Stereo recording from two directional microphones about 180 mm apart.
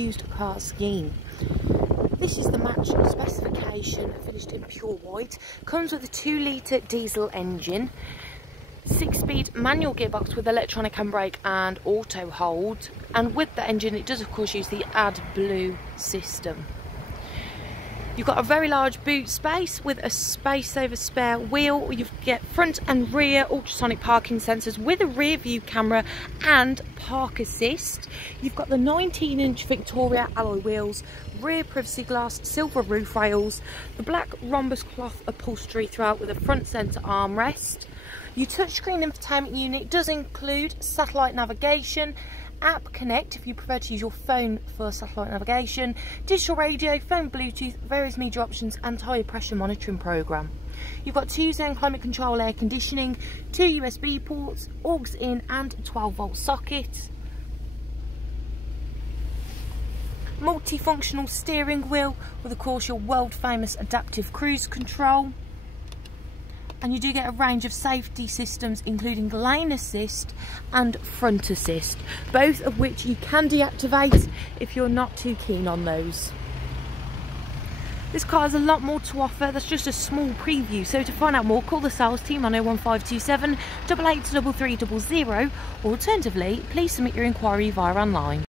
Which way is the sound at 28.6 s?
30° right (ahead or behind).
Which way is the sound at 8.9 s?
10° right (ahead or behind).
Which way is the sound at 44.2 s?
20° right (ahead or behind).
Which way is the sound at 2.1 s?
25° right (ahead or behind).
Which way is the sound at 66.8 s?
15° right (ahead or behind).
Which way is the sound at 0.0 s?
25° right (ahead or behind).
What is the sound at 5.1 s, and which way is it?
Speech, 20° right (ahead or behind).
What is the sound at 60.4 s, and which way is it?
A woman's voice, 10° right (ahead or behind).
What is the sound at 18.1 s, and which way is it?
Speech, 5° right (ahead or behind).